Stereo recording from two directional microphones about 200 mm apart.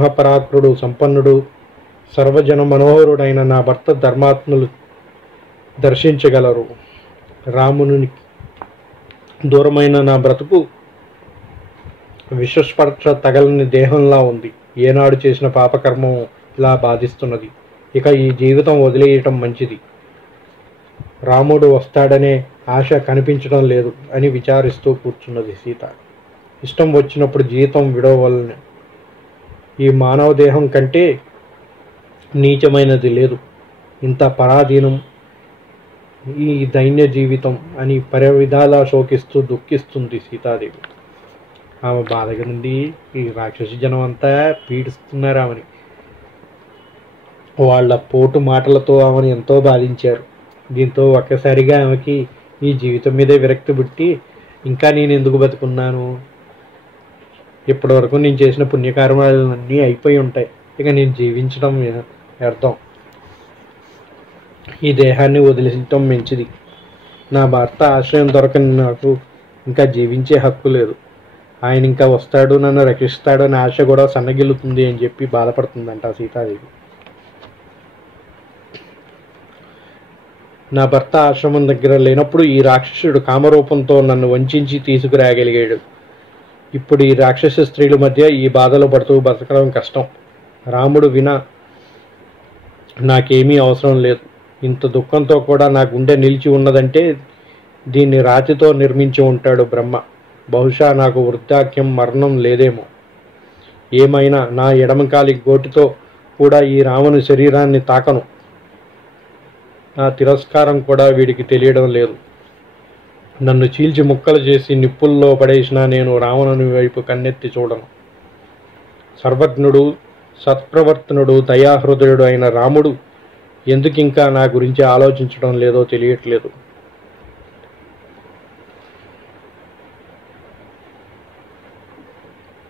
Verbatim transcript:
మహాపరాత్ముడు సంపన్నుడు సర్వజన మనోహరుడైన నా భర్త ధర్మాత్ములు దర్శించగలరు. రామునికి దూరమైన నా బ్రతుకు విశ్వస్పర్శ తగలని దేహంలా ఉంది. ఏనాడు చేసిన పాపకర్మం ఇలా బాధిస్తున్నది. ఇక ఈ జీవితం వదిలేయటం మంచిది. రాముడు వస్తాడనే ఆశ కనిపించడం లేదు అని విచారిస్తూ కూర్చున్నది సీత. ఇష్టం వచ్చినప్పుడు జీవితం విడవలనే. ఈ మానవ దేహం కంటే నీచమైనది లేదు. ఇంత పరాధీనం ఈ దైన్య జీవితం అని పరవిధాలా శోకిస్తూ దుఃఖిస్తుంది సీతాదేవి. ఆమె బాధగా నుండి ఈ రాక్షసి జనం అంతా పీడిస్తున్నారు ఆమెని. వాళ్ళ పోటు మాటలతో ఆమెను ఎంతో బాధించారు. దీంతో ఒక్కసారిగా ఆమెకి ఈ జీవితం మీదే విరక్తి పుట్టి, ఇంకా నేను ఎందుకు బతుకున్నాను, ఇప్పటి వరకు నేను చేసిన పుణ్యకర్మాలన్నీ అయిపోయి ఉంటాయి, ఇక నేను జీవించడం వ్యర్థం, ఈ దేహాన్ని వదిలించడం మంచిది, నా భర్త ఆశ్రయం దొరకని నాకు ఇంకా జీవించే హక్కు లేదు, ఆయన ఇంకా వస్తాడు నన్ను రక్షిస్తాడు అని ఆశ కూడా సన్నగిల్లుతుంది అని చెప్పి బాధపడుతుందంట సీతాదేవి. నా భర్త ఆశ్రమం దగ్గర లేనప్పుడు ఈ రాక్షసుడు కామరూపంతో నన్ను వంచి తీసుకురాగలిగాడు. ఇప్పుడు ఈ రాక్షస స్త్రీల మధ్య ఈ బాధలు పడుతూ బతకడం కష్టం. రాముడు వినా నాకేమీ అవసరం లేదు. ఇంత దుఃఖంతో కూడా నా గుండె నిలిచి ఉన్నదంటే దీన్ని రాతితో నిర్మించి ఉంటాడు బ్రహ్మ. బహుశా నాకు వృద్ధాక్యం మరణం లేదేమో. ఏమైనా నా ఎడమకాలి గోటితో కూడా ఈ రాముని శరీరాన్ని తాకను. నా తిరస్కారం కూడా వీడికి తెలియడం లేదు. నన్ను చీల్చి ముక్కలు చేసి నిప్పుల్లో పడేసినా నేను రావణుని వైపు కన్నెత్తి చూడను. సర్వజ్ఞుడు సత్ప్రవర్తనుడు దయాహృదయుడు అయిన రాముడు ఎందుకింకా నా గురించి ఆలోచించడం లేదో తెలియట్లేదు.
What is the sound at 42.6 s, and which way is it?
Speech, 30° left (ahead or behind).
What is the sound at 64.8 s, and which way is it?
Speech, 30° left (ahead or behind).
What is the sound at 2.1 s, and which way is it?
A man's voice, 25° left (ahead or behind).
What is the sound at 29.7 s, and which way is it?
Speech, 30° left (ahead or behind).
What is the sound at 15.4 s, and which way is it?
A man's voice, 40° left (ahead or behind).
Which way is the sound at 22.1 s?
35° left (ahead or behind).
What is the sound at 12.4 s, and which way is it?
Speech, 30° left (ahead or behind).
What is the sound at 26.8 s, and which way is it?
Speech, 30° left (ahead or behind).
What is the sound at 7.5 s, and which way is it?
A man's voice, 30° left (ahead or behind).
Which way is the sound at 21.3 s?
35° left (ahead or behind).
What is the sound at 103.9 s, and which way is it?
Speech, 25° left (ahead or behind).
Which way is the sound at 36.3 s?
30° left (ahead or behind).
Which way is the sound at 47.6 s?
30° left (ahead or behind).